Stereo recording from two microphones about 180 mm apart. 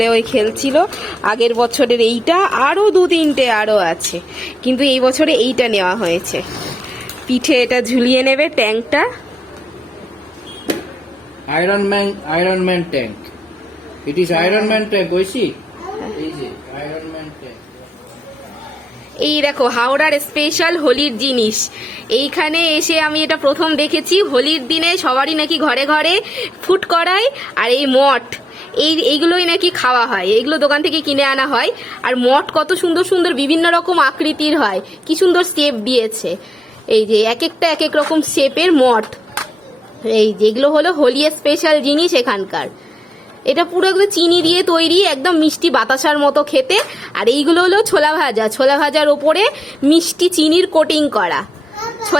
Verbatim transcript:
ওই খেলছিল। আগের বছরের এইটা আরও দু তিনটে আরও আছে, কিন্তু এই বছরে এইটা নেওয়া হয়েছে। পিঠে এটা ঝুলিয়ে নেবে ট্যাঙ্কটা, iron man iron man tank. It is iron man tank. ওইসি এই যে আয়রন ম্যান ট্যাঙ্ক। এই দেখো হাওড়ার স্পেশাল হোলির জিনিস। এইখানে এসে আমি এটা প্রথম দেখেছি। হোলির দিনে সবারই নাকি ঘরে ঘরে ফুট করায় আর এই মঠ, এই এইগুলোই নাকি খাওয়া হয়। এইগুলো দোকান থেকে কিনে আনা হয়। আর মঠ কত সুন্দর সুন্দর বিভিন্ন রকম আকৃতির হয়, কি সুন্দর শেপ দিয়েছে। এই যে এক একটা এক এক রকম শেপের মঠ। এই যেগুলো হলো হোলি স্পেশাল জিনিস এখানকার। এটা পুরো একদম চিনি দিয়ে তৈরি, একদম মিষ্টি বাতাসার মতো খেতে। আর এইগুলো হলো ছোলা ভাজা, ছোলা ভাজার ওপরে মিষ্টি চিনির কোটিং করা।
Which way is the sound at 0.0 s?
Centre (ahead or behind).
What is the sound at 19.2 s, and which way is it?
A woman's voice, 5° right (ahead or behind).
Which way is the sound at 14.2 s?
55° left (ahead or behind).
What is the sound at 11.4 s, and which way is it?
A man's voice, 40° left (ahead or behind).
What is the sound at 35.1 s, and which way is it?
Speech, 5° left (ahead or behind).